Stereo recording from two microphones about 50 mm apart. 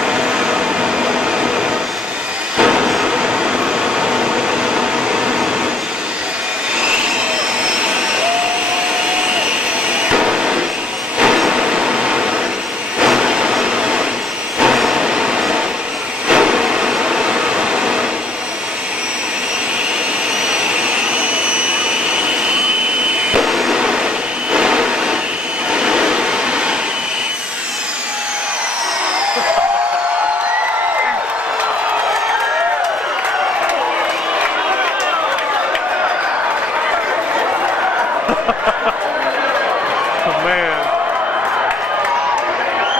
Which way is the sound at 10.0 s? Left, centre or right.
Centre.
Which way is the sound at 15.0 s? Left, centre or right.
Centre.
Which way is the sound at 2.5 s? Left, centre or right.
Centre.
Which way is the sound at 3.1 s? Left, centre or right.
Centre.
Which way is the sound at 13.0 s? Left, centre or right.
Centre.